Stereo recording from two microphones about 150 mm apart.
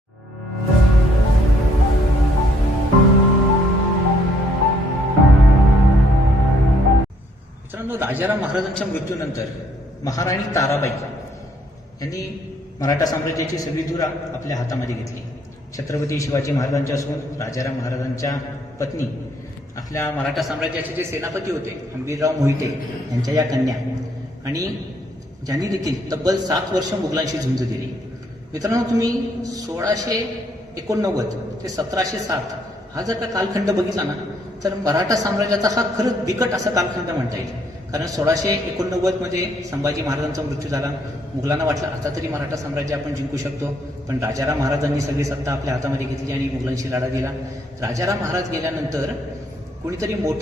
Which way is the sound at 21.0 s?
20° right (ahead or behind).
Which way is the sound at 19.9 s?
20° left (ahead or behind).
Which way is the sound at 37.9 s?
20° right (ahead or behind).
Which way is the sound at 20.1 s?
Centre (ahead or behind).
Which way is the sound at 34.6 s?
20° right (ahead or behind).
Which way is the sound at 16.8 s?
20° left (ahead or behind).